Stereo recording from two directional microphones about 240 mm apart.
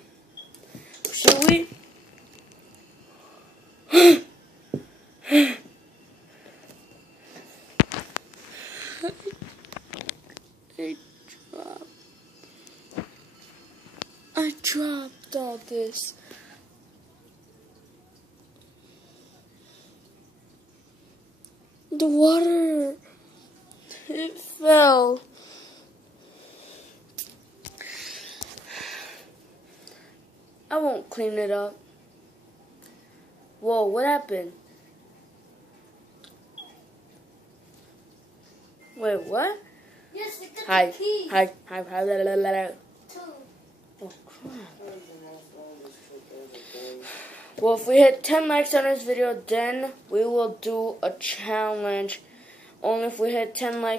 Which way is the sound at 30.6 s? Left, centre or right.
Centre.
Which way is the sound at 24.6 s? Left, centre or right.
Centre.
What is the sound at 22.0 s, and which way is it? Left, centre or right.
A child's voice, centre.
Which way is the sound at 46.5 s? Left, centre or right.
Centre.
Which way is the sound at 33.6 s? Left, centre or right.
Centre.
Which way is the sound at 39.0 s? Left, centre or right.
Centre.